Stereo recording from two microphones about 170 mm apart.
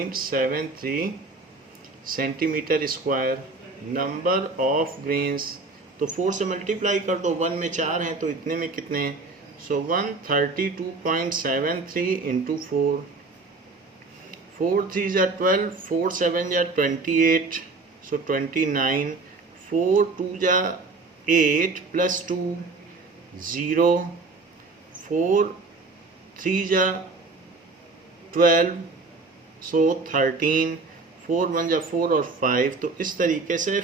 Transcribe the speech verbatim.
point seven three centimetre square. Number of grains तो four से multiply कर दो, वन में चार हैं तो इतने में कितने हैं, so one thirty two point seven three into four, four three ज़ा ट्वेल्व, फोर सेवन ज़ा twenty eight, so twenty nine, four to ज़ा eight plus two zero, four three ज़ा twelve, so thirteen, four one जा four और five. तो इस तरीके से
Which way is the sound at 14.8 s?
55° right (ahead or behind).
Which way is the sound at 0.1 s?
60° right (ahead or behind).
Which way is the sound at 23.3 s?
55° right (ahead or behind).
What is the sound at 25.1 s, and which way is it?
Speech, 50° right (ahead or behind).